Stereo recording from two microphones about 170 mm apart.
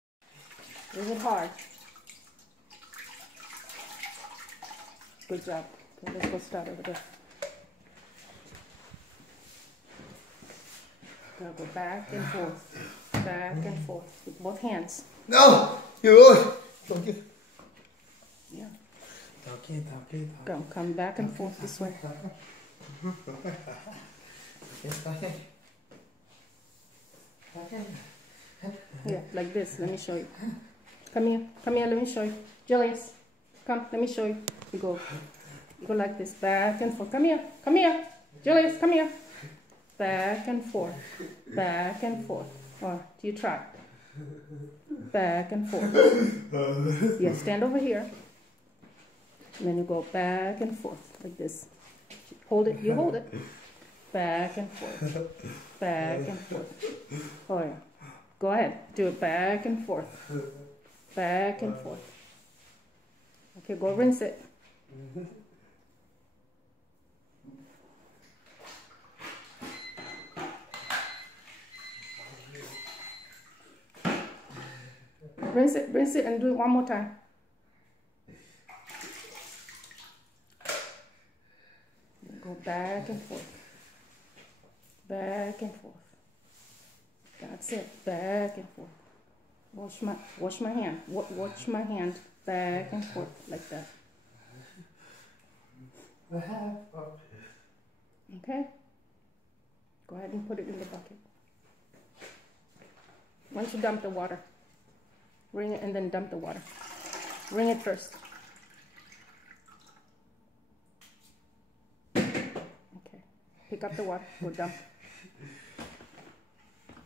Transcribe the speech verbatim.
Is it hard? Good job. Okay, let's go start over there. Now go back and forth, back and forth with both hands. No! You okay? Yeah. Okay, okay. Go, come back and forth this way. Yeah, like this. Let me show you. Come here. Come here. Let me show you. Julius, come. Let me show you. You go. You go like this, back and forth. Come here. Come here. Julius, come here. Back and forth. Back and forth. Or do you try? Back and forth. Yeah, stand over here. And then you go back and forth like this. Hold it. You hold it. Back and forth. Back and forth. Oh yeah. Go ahead. Do it back and forth. Back and forth. Okay, go rinse it. Rinse it, rinse it, and do it one more time. Go back and forth. Back and forth. That's it. Back and forth. Wash my, wash my hand. Wash my hand. Back and forth like that. Okay. Go ahead and put it in the bucket. Once you dump the water, wring it and then dump the water. Wring it first. Okay. Pick up the water. Go dump.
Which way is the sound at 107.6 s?
10° left (ahead or behind).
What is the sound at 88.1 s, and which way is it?
Speech, 10° left (ahead or behind).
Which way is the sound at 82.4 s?
10° left (ahead or behind).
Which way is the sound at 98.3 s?
10° left (ahead or behind).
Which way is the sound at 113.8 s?
10° left (ahead or behind).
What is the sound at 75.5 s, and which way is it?
A woman's voice, 5° left (ahead or behind).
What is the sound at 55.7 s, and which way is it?
Speech, 5° left (ahead or behind).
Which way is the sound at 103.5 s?
10° left (ahead or behind).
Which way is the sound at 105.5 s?
15° left (ahead or behind).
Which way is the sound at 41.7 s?
10° left (ahead or behind).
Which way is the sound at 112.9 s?
10° left (ahead or behind).